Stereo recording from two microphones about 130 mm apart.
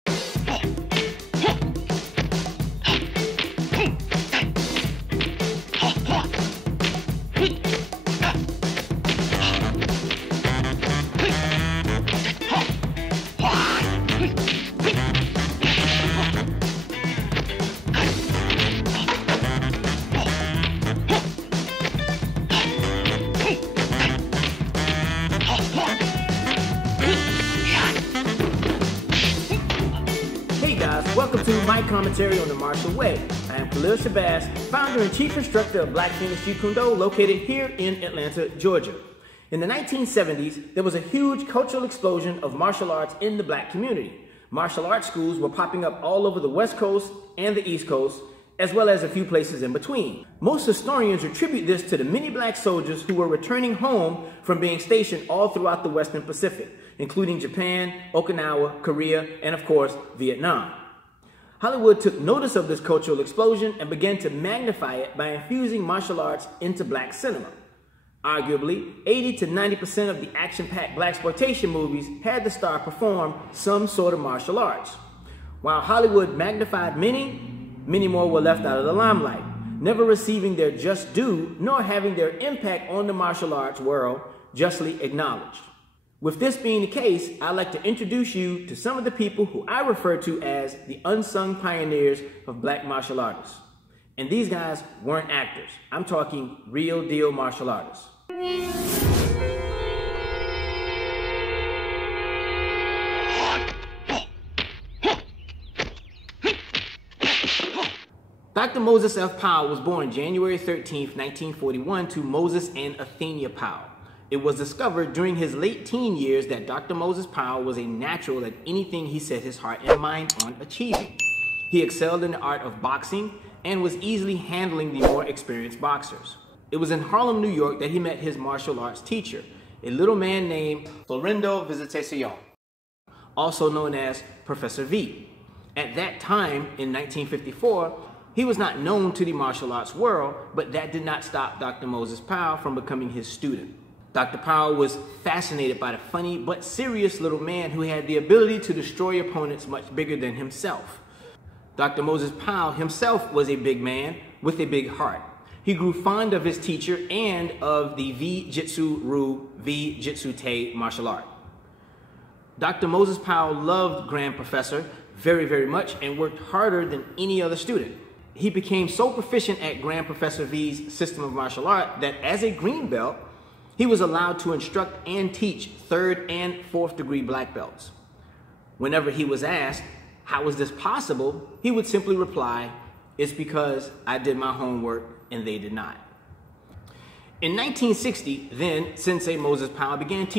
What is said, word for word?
Welcome to my commentary on the martial way. I am Khalil Shabazz, founder and chief instructor of Black Phoenix Jeet Kune Do, located here in Atlanta, Georgia. In the nineteen seventies, there was a huge cultural explosion of martial arts in the black community. Martial arts schools were popping up all over the West Coast and the East Coast, as well as a few places in between. Most historians attribute this to the many black soldiers who were returning home from being stationed all throughout the Western Pacific, including Japan, Okinawa, Korea, and of course, Vietnam. Hollywood took notice of this cultural explosion and began to magnify it by infusing martial arts into black cinema. Arguably, eighty to ninety percent of the action-packed blaxploitation movies had the star perform some sort of martial arts. While Hollywood magnified many, many more were left out of the limelight, never receiving their just due nor having their impact on the martial arts world justly acknowledged. With this being the case, I'd like to introduce you to some of the people who I refer to as the unsung pioneers of black martial artists. And these guys weren't actors. I'm talking real deal martial artists. Doctor Moses F. Powell was born January thirteenth, nineteen forty-one to Moses and Athenia Powell. It was discovered during his late teen years that Doctor Moses Powell was a natural at anything he set his heart and mind on achieving. He excelled in the art of boxing and was easily handling the more experienced boxers. It was in Harlem, New York that he met his martial arts teacher, a little man named Florindo Visitacion, also known as Professor V. At that time, in nineteen fifty-four, he was not known to the martial arts world, but that did not stop Doctor Moses Powell from becoming his student. Doctor Powell was fascinated by the funny but serious little man who had the ability to destroy opponents much bigger than himself. Doctor Moses Powell himself was a big man with a big heart. He grew fond of his teacher and of the V-Jitsu-Ryu, V-Jitsu-Te martial art. Doctor Moses Powell loved Grand Professor very, very much and worked harder than any other student. He became so proficient at Grand Professor V's system of martial art that as a green belt, he was allowed to instruct and teach third and fourth degree black belts. Whenever he was asked, how is this possible? He would simply reply, it's because I did my homework and they did not. In nineteen sixty, then, Sensei Moses Powell began teaching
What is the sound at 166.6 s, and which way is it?
A man's voice, 5° left (ahead or behind).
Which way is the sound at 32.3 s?
Centre (ahead or behind).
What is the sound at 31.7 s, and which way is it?
A woman's voice, 20° left (ahead or behind).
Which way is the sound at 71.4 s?
15° left (ahead or behind).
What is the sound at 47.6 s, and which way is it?
A man's voice, 15° left (ahead or behind).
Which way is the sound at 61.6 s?
15° left (ahead or behind).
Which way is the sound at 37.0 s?
20° left (ahead or behind).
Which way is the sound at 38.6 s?
10° left (ahead or behind).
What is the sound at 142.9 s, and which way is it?
A man's voice, centre (ahead or behind).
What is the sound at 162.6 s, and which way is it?
A man's voice, 5° left (ahead or behind).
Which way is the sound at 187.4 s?
5° left (ahead or behind).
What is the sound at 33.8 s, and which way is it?
A woman's voice, 20° left (ahead or behind).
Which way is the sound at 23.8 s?
Centre (ahead or behind).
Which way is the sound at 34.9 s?
Centre (ahead or behind).